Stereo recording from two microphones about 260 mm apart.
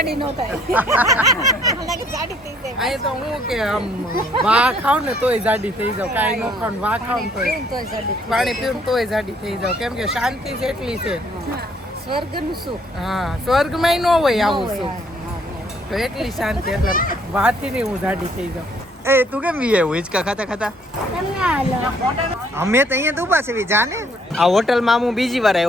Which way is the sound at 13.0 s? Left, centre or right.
Centre.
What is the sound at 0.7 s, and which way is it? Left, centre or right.
Speech, centre.